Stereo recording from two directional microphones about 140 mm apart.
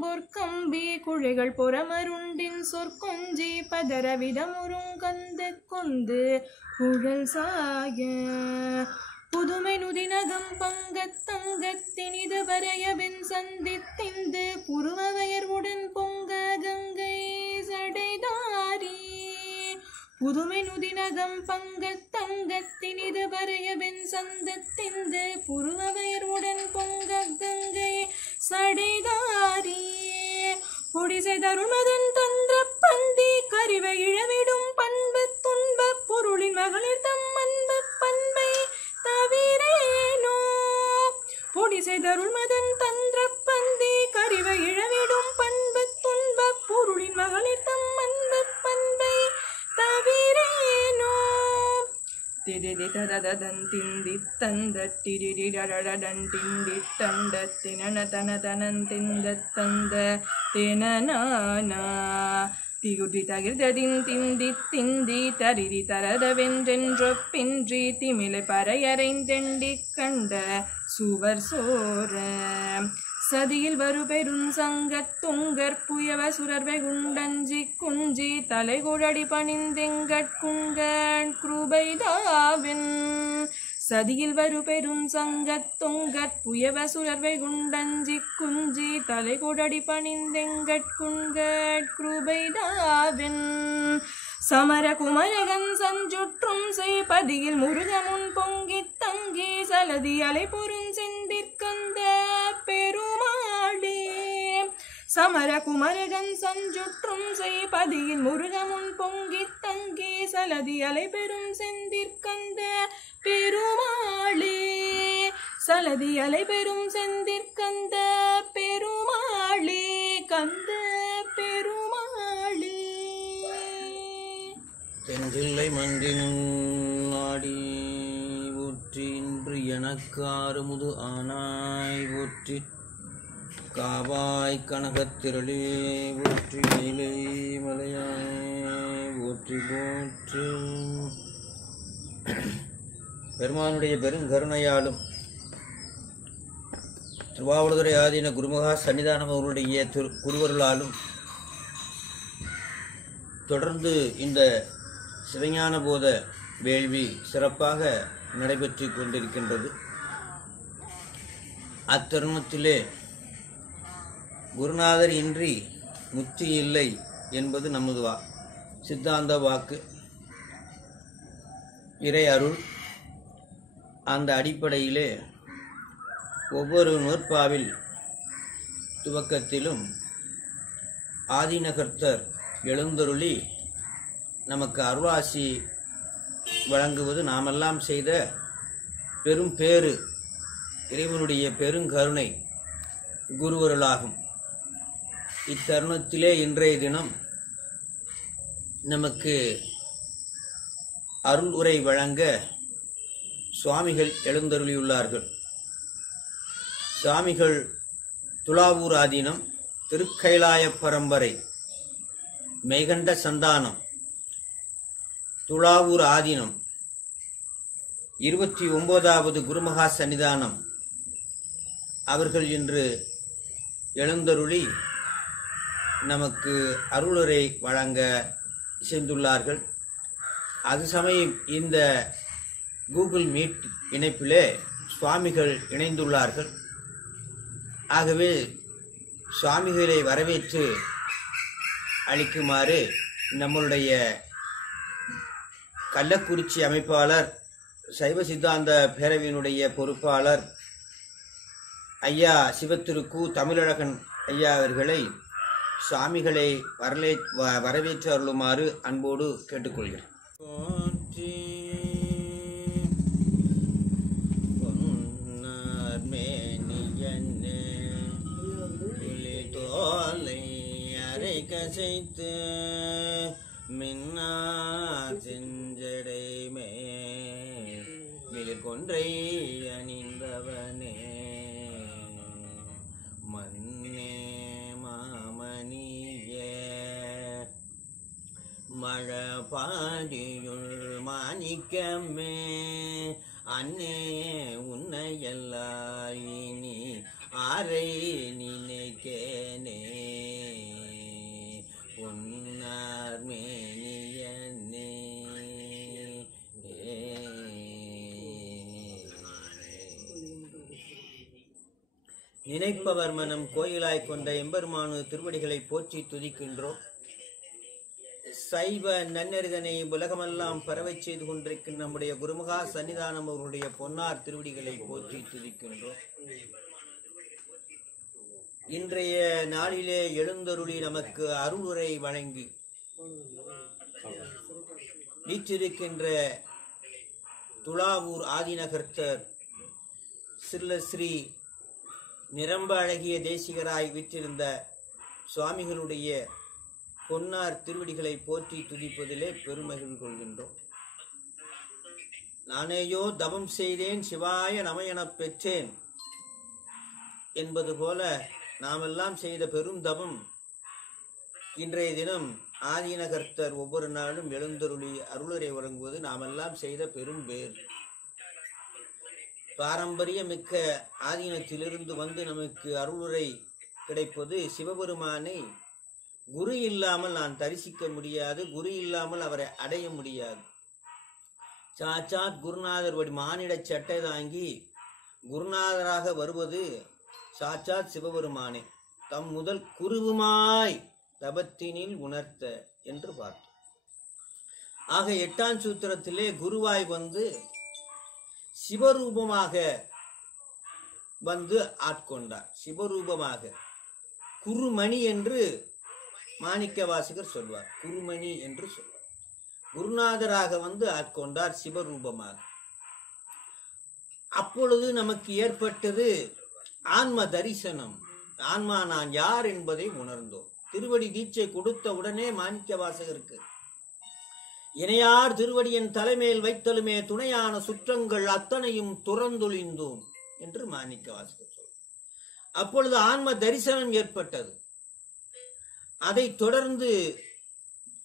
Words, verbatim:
பொற்கம்பி குழைகள் பொறமருண்டின் சொற்கொஞ்சி பதற விடமுருங்கந்து கொந்து குழல் சாய புதுமை நுதினகம் பங்கத் தங்கத்தினிது வரையவின் சந்தித்திந்து புருவவயர்வுடன் பொங்க கங்கை சடைதாரி புதுமை நுதினகம் பங்கத் தங்கத்தினிது வரையவின் சந்தித்திந்து புருவவயர்வுடன் பொங்க கங்கை சடைதாரி பொடிசை தருணதன் தந்திர பந்தி கரிவை இழவிடும் பண்பு துன்ப பொருளின் மகளிர் தம் அன்பு பண்பை தவிரேனோ பொடிசை தருள்மதன் தந்திர பந்தி கரிவை இழவிடும் பண்பு துன்ப பொருளின் மகளிர் தம் அன்பு பண்பை தவிரேனோ திடிடி தடதன் திந்தி தந்த டிடிடி டடடன் திந்தி தண்ட தினன தன தனன் திந்த தந்த தினனானா திகுடி தகிர்ததின் திந்தி திந்தி தரிதி தரதவென்றென்ற பின்றி திமிலை பறையறைந்தெண்டி கண்ட சுவர் சோர சதியில் வரு பெரும் சங்கத் துங்கற் புயவ சுரர்வை குண்டஞ்சி குஞ்சி தலைகுழடி பணிந்தெங்கட்குங்கண் கிருபைதாவின் சதியில் வரு பெரும் சங்கத் துங்கற் புயவ சுரர்வை குண்டஞ்சி குஞ்சி தலைகுழடி பணிந்தெங்கட்குங்கண் கிருபைதாவின் சமர குமரகன் சஞ்சுற்றும் செய்பதியில் முருகமுன் பொங்கித் தங்கி சலதி அலை பொருஞ்செந்திற்கந்த பெருமாளே சமர குமரகன் சஞ்சுற்றும் செய்பதியில் முருகமுன் பொங்கித் தங்கி சலதி அலை பெரும் செந்திற்கந்த பெருமாளே சலதி அலை பெரும் செந்திற்கந்த பெருமாளே கந்த பெருமாளே தென்றில்லை மன்றினும் நாடி போற்றி இன்று எனக்கு ஆறுமுது ஆனாய் போற்றி காவாய் கனகத்திரளே போற்றி நீலை மலையாய் போற்றி போற்றி பெருமானுடைய பெருங்கருணையாலும் திருவாவடுதுறை ஆதீன குருமகா சன்னிதானம் அவருடைய திரு குருவருளாலும் தொடர்ந்து இந்த சிவஞான போத வேள்வி சிறப்பாக நடைபெற்று கொண்டிருக்கின்றது. அத்தருணத்திலே குருநாதர் இன்றி முத்தி இல்லை என்பது நமது வா சித்தாந்த வாக்கு, இறை அருள். அந்த அடிப்படையிலே ஒவ்வொரு நூற்பாவில் துவக்கத்திலும் ஆதீனகர்த்தர் எழுந்தருளி நமக்கு அருளாசி வழங்குவது நாமெல்லாம் செய்த பெரும் பேறு, இறைவனுடைய பெருங்கருணை, குருவருளாகும். இத்தருணத்திலே இன்றைய தினம் நமக்கு அருள் உரை வழங்க சுவாமிகள் எழுந்தருளியுள்ளார்கள். சுவாமிகள் துலாவூர் ஆதீனம் திருக்கைலாய பரம்பரை மெய்கண்ட சந்தானம் துலாவூர் ஆதீனம் இருபத்தி ஒன்பதாவது குருமகா சன்னிதானம் அவர்கள் இன்று எழுந்தருளி நமக்கு அருளுரை வழங்க சென்றுள்ளார்கள். அது சமயம் இந்த கூகுள் மீட் இணைப்பிலே சுவாமிகள் இணைந்துள்ளார்கள். ஆகவே சுவாமிகளை வரவேற்று அளிக்குமாறு நம்மளுடைய கள்ளக்குறிச்சி அமைப்பாளர் சைவ சித்தாந்த பேரவையினுடைய பொறுப்பாளர் ஐயா சிவத்திருக்கு தமிழழகன் ஐயா அவர்களை சுவாமிகளை வரலே வரவேற்று அருளுமாறு அன்போடு கேட்டுக்கொள்கிறேன். கசைத்து மின்னார் செஞ்சடை மேல் கொன்றை அணிந்தவனே மன்னே மாமணியே மழபாடியுள் மாணிக்கமே அன்னே உன்னையல்லாயினி ஆரை நினைக்கேனே பொன்னார் மேனியனே நினைப்பவர் மனம் கோயிலாய் கொண்ட எம்பெருமானு திருவடிகளை போற்றி துதிக்கின்றோம். சைவ நன்னெறிதனை உலகமெல்லாம் பரவச் செய்து கொண்டிருக்கின்ற நம்முடைய குருமகா சன்னிதானம் அவருடைய பொன்னார் திருவடிகளை போற்றி துதிக்கின்றோம். இன்றைய நாளிலே எழுந்தருளி நமக்கு அருளுரை வழங்கி வீற்றிருக்கின்ற துலாவூர் ஆதிநகர்த்தர் சில்லஸ்ரீ நிரம்ப அழகிய தேசிகராய் வீற்றிருந்த சுவாமிகளுடைய பொன்னார் திருவடிகளை போற்றி துதிப்பதிலே பெருமகிழ்வு கொள்கின்றோம். நானேயோ தவம் செய்தேன் சிவாய நம எனப் பெற்றேன் என்பது போல நாமெல்லாம் செய்த பெரும் தவம் இன்றைய தினம் ஆதிநகர்த்தர் ஒவ்வொரு நாளும் எழுந்தருளி அருளுரை வழங்குவது நாமெல்லாம் செய்த பெரும் பேர். பாரம்பரிய மிக்க ஆதீனத்திலிருந்து வந்து நமக்கு அருளுரை கிடைப்பது சிவபெருமானை குரு இல்லாமல் நான் தரிசிக்க முடியாது, குரு இல்லாமல் அவரை அடைய முடியாது. சாச்சாத் குருநாதர் வடி மானிட சட்டை தாங்கி குருநாதராக வருவது சாச்சாத் சிவபெருமானே. தம் முதல் குருவுமாய் தபத்தினில் உணர்த்த என்று பார்த்தோம். ஆக எட்டாம் சூத்திரத்திலே குருவாய் வந்து சிவரூபமாக வந்து ஆட்கொண்டார். சிவரூபமாக குருமணி என்று மாணிக்க வாசகர் சொல்வார். குருமணி என்று சொல்வார். குருநாதராக வந்து ஆட்கொண்டார் சிவரூபமாக. அப்பொழுது நமக்கு ஏற்பட்டது ஆன்ம தரிசனம். ஆன்மா நான் யார் என்பதை உணர்ந்தோம். திருவடி தீட்சை கொடுத்த உடனே மாணிக்க வாசகருக்கு இணையார் திருவடியின் தலைமையில் வைத்தலுமே துணையான சுற்றங்கள் அத்தனையும் துறந்தொழிந்தோம் என்று மாணிக்க வாசகர் சொல். அப்பொழுது ஆன்ம தரிசனம் ஏற்பட்டது. அதை தொடர்ந்து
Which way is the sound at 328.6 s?
20° left (ahead or behind).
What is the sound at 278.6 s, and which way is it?
Music, 20° left (ahead or behind).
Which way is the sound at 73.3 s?
5° left (ahead or behind).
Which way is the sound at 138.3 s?
25° left (ahead or behind).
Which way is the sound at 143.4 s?
20° left (ahead or behind).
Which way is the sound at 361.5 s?
20° left (ahead or behind).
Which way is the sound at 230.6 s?
20° left (ahead or behind).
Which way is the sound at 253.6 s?
20° left (ahead or behind).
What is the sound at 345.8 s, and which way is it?
A man's voice, 20° left (ahead or behind).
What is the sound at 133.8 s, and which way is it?
Mantra, 20° left (ahead or behind).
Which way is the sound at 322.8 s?
20° left (ahead or behind).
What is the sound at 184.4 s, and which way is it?
A man's voice, 20° left (ahead or behind).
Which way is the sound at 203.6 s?
20° left (ahead or behind).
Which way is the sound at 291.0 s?
20° left (ahead or behind).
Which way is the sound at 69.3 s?
5° left (ahead or behind).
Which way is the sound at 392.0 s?
25° left (ahead or behind).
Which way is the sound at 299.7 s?
20° left (ahead or behind).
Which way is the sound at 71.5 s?
10° left (ahead or behind).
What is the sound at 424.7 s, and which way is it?
A man's voice, 20° left (ahead or behind).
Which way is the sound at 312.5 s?
20° left (ahead or behind).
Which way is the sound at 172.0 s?
20° left (ahead or behind).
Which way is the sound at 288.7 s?
25° left (ahead or behind).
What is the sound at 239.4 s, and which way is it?
A man's voice, 20° left (ahead or behind).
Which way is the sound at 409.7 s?
25° left (ahead or behind).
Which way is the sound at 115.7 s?
5° left (ahead or behind).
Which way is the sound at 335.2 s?
20° left (ahead or behind).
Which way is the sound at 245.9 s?
20° left (ahead or behind).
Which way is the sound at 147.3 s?
20° left (ahead or behind).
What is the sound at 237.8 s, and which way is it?
A man's voice, 20° left (ahead or behind).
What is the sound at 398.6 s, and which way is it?
Speech, 20° left (ahead or behind).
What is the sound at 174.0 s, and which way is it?
Speech, 20° left (ahead or behind).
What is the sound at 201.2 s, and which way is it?
A man's voice, 25° left (ahead or behind).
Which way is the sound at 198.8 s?
20° left (ahead or behind).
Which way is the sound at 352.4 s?
20° left (ahead or behind).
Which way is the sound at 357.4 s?
20° left (ahead or behind).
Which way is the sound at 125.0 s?
20° left (ahead or behind).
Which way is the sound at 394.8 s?
20° left (ahead or behind).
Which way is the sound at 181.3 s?
20° left (ahead or behind).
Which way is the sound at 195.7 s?
25° left (ahead or behind).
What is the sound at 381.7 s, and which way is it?
A man's voice, 20° left (ahead or behind).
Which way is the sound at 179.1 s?
20° left (ahead or behind).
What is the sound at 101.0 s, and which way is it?
Child singing, 5° left (ahead or behind).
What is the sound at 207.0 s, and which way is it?
A man's voice, 20° left (ahead or behind).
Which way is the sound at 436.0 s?
20° left (ahead or behind).